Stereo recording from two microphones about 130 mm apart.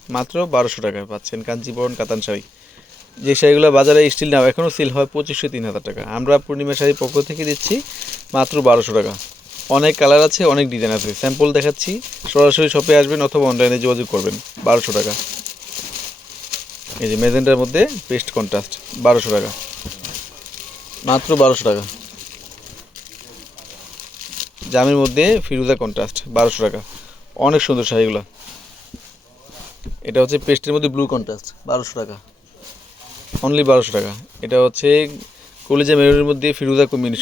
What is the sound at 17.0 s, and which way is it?
Speech, 5° right (ahead or behind).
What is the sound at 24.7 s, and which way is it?
Speech, 5° right (ahead or behind).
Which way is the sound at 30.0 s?
15° right (ahead or behind).